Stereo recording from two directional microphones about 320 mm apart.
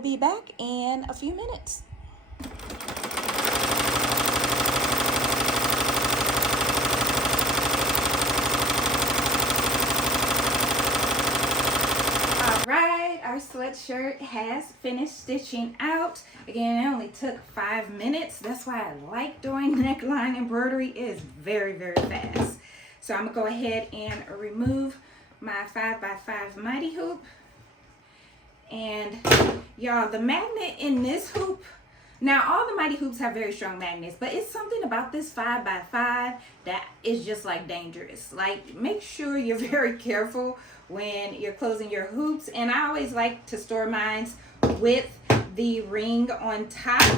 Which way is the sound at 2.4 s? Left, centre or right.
Centre.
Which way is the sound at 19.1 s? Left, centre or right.
Centre.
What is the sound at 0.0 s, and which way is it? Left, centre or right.
Speech, centre.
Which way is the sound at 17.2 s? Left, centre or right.
Centre.